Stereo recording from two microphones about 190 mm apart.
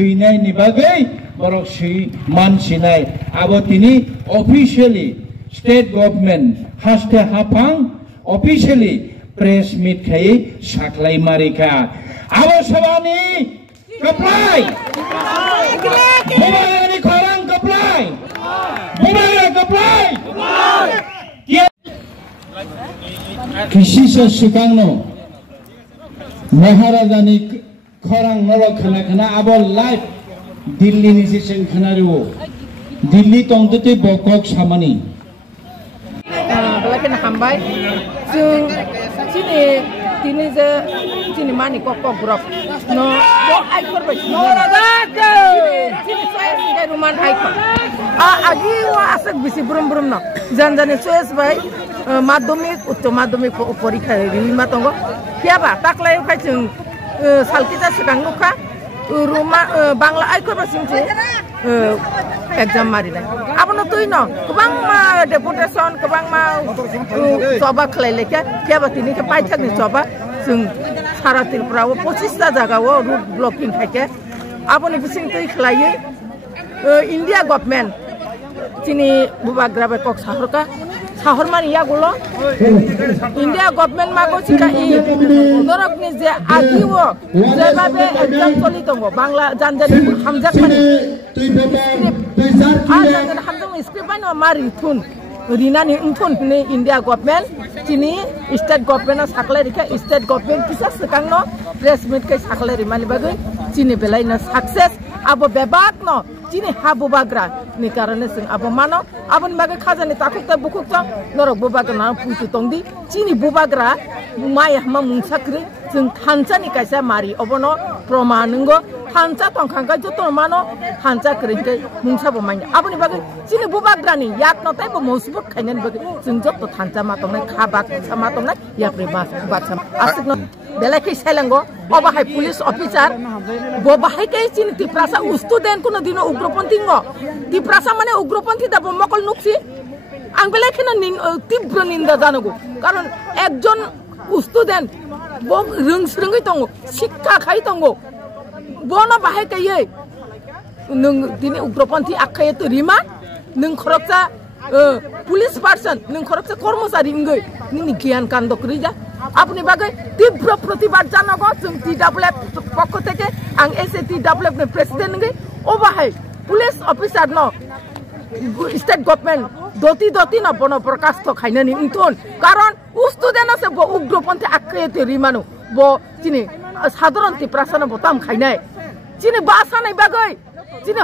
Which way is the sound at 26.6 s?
65° right (ahead or behind).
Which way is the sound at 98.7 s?
5° right (ahead or behind).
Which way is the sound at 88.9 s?
10° right (ahead or behind).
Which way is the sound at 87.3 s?
65° right (ahead or behind).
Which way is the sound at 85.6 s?
Centre (ahead or behind).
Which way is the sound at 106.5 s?
35° right (ahead or behind).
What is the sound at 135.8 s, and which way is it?
Speech, centre (ahead or behind).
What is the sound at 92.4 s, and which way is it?
Speech, 70° right (ahead or behind).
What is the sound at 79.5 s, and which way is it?
Speech, 10° right (ahead or behind).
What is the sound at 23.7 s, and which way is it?
A man's voice, 65° right (ahead or behind).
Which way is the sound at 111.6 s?
10° right (ahead or behind).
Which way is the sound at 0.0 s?
65° right (ahead or behind).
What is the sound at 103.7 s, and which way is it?
Speech, 30° right (ahead or behind).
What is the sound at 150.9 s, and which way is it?
Speech, centre (ahead or behind).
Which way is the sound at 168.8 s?
10° right (ahead or behind).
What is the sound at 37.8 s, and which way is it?
Speech, 50° right (ahead or behind).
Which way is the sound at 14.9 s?
45° right (ahead or behind).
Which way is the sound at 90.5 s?
70° right (ahead or behind).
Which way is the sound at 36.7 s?
20° right (ahead or behind).